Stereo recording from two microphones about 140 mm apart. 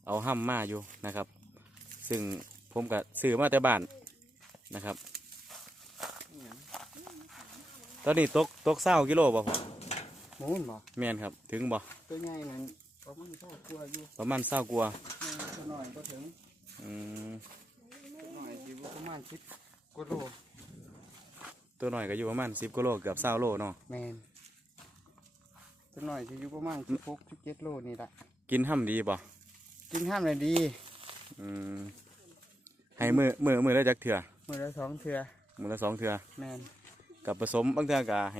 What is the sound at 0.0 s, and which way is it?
Speech, 15° right (ahead or behind).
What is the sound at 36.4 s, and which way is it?
Speech, centre (ahead or behind).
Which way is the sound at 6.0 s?
Centre (ahead or behind).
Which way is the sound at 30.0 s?
Centre (ahead or behind).